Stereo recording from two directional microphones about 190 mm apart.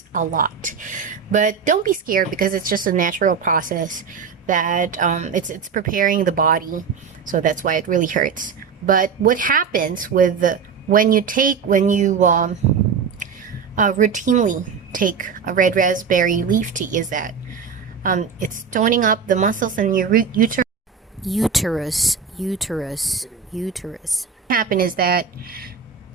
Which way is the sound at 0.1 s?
45° right (ahead or behind).